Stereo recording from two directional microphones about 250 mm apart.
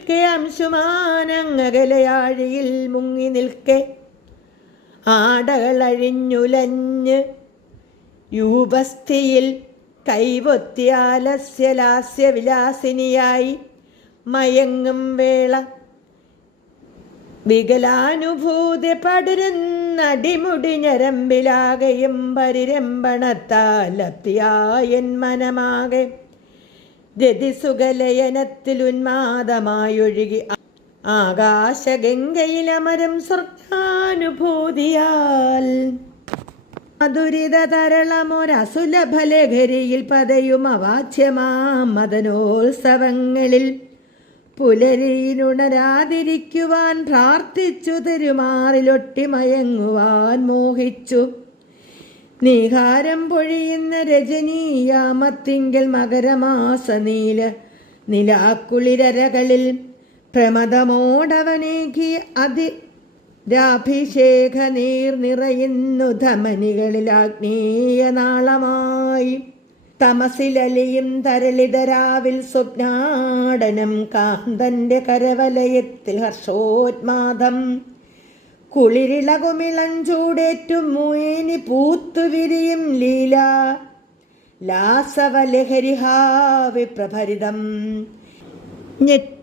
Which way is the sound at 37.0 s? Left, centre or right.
Left.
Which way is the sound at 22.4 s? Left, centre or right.
Left.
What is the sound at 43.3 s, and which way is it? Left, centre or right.
Speech, left.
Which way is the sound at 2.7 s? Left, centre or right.
Left.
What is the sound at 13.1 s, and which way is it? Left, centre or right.
Speech, left.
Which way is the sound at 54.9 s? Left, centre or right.
Left.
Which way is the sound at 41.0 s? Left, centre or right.
Left.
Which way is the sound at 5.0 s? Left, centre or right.
Left.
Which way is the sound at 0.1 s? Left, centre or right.
Left.